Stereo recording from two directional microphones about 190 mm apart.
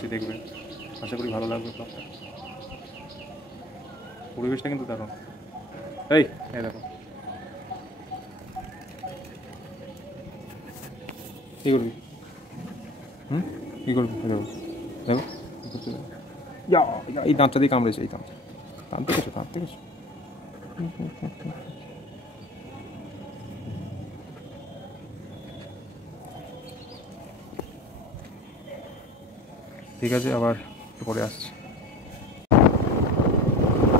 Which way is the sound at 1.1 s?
15° left (ahead or behind).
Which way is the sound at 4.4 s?
20° left (ahead or behind).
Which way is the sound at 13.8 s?
25° left (ahead or behind).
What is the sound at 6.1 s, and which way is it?
Speech, 25° left (ahead or behind).